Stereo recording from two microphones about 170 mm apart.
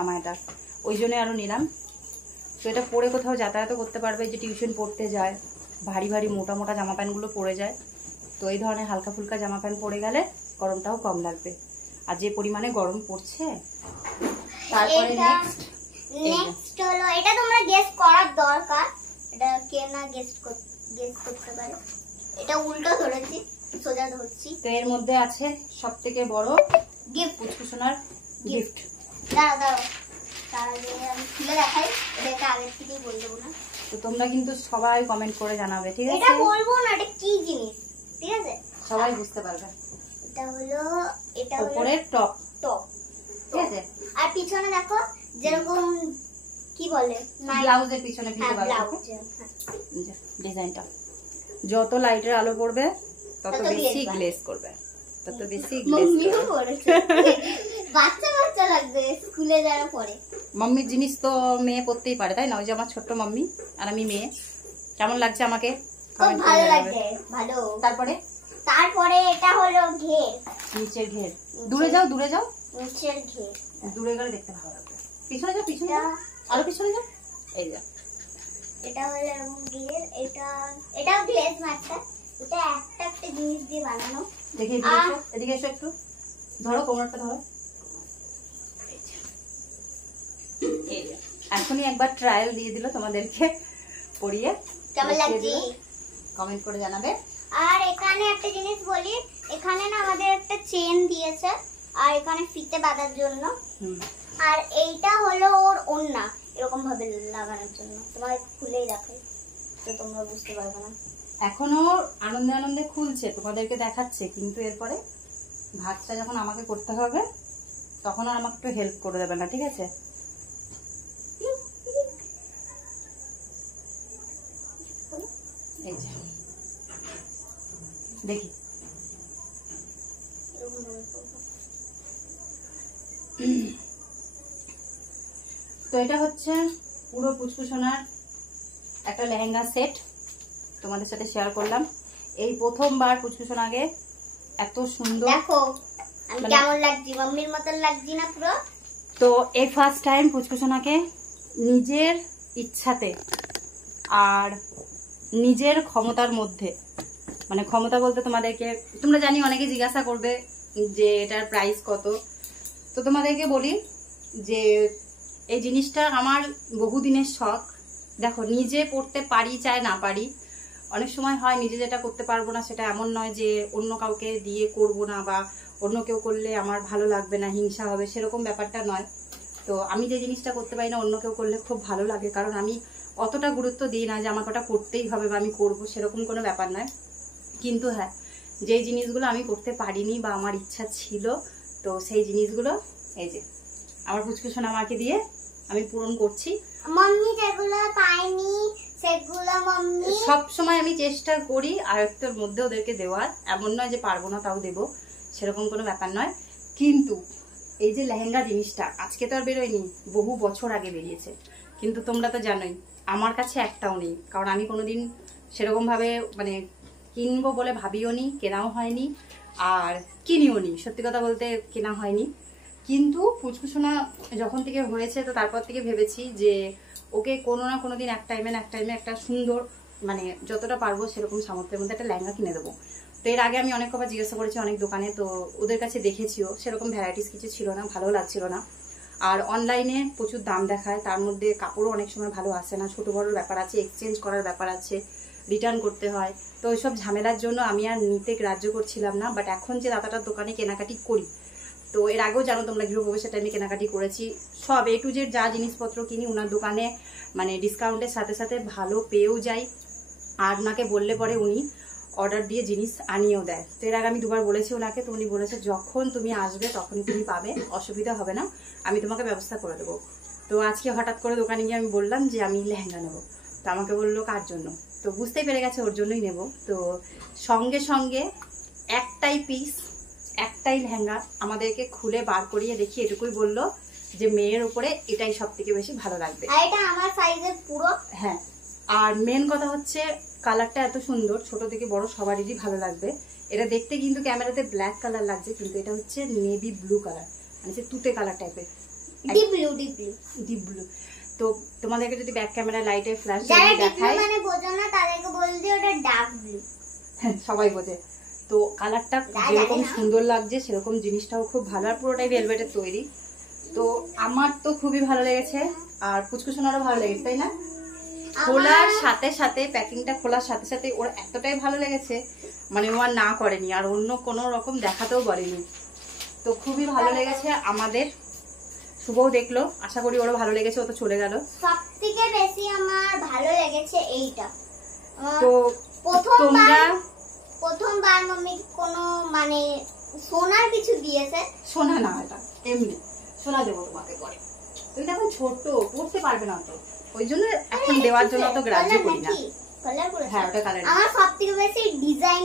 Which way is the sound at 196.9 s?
15° right (ahead or behind).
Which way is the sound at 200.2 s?
Centre (ahead or behind).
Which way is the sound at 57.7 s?
25° right (ahead or behind).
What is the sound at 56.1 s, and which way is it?
A woman's voice, 20° right (ahead or behind).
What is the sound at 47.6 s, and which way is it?
A woman's voice, 20° left (ahead or behind).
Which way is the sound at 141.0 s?
15° left (ahead or behind).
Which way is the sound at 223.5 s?
5° right (ahead or behind).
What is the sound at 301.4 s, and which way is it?
A woman's voice, 5° left (ahead or behind).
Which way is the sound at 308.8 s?
Centre (ahead or behind).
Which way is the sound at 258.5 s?
5° left (ahead or behind).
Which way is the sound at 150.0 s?
15° right (ahead or behind).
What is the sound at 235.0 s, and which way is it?
A woman's voice, centre (ahead or behind).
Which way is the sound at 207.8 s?
10° right (ahead or behind).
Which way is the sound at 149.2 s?
15° left (ahead or behind).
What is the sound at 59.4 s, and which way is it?
A woman's voice, 25° right (ahead or behind).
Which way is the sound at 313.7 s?
15° right (ahead or behind).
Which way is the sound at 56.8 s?
Centre (ahead or behind).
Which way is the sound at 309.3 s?
15° right (ahead or behind).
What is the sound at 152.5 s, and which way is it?
A child's voice, 10° right (ahead or behind).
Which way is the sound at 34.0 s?
20° left (ahead or behind).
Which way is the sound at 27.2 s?
5° right (ahead or behind).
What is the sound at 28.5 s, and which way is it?
Speech, 10° right (ahead or behind).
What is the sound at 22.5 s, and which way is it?
Speech, centre (ahead or behind).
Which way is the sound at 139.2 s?
25° left (ahead or behind).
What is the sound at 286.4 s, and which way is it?
A child's voice, 15° right (ahead or behind).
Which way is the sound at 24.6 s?
35° left (ahead or behind).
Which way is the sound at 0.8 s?
10° left (ahead or behind).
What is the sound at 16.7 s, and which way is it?
Child singing, 5° right (ahead or behind).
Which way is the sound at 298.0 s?
Centre (ahead or behind).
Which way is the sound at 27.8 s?
25° left (ahead or behind).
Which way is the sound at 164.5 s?
5° left (ahead or behind).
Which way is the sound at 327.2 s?
Centre (ahead or behind).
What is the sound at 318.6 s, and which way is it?
Speech, centre (ahead or behind).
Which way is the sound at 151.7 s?
10° left (ahead or behind).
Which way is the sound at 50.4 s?
25° left (ahead or behind).